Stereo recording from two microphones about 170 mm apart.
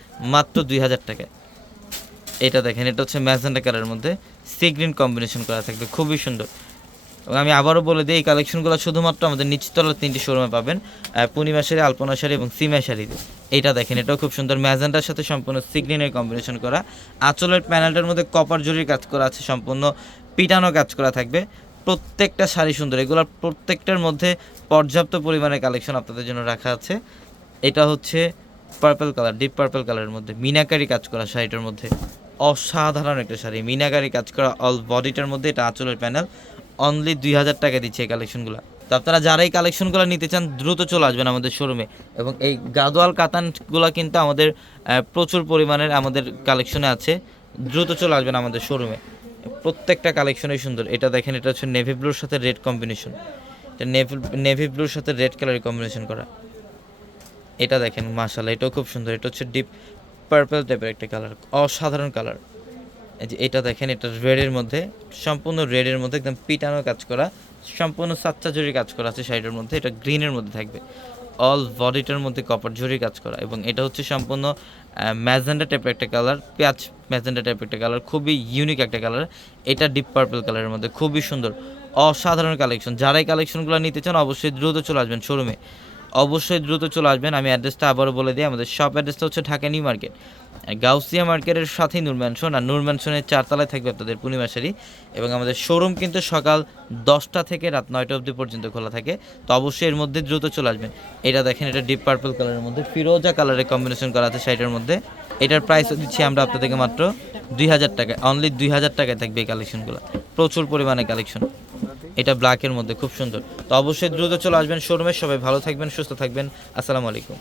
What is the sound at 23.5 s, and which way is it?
A man's voice, centre (ahead or behind).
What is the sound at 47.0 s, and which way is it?
Speech, centre (ahead or behind).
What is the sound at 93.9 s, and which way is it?
A man's voice, 5° left (ahead or behind).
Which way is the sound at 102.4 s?
30° left (ahead or behind).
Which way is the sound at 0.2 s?
Centre (ahead or behind).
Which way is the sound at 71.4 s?
Centre (ahead or behind).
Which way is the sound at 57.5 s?
Centre (ahead or behind).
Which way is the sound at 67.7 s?
10° right (ahead or behind).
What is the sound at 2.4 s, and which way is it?
Speech, 5° right (ahead or behind).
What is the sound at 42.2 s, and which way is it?
A man's voice, 20° right (ahead or behind).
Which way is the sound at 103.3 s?
5° left (ahead or behind).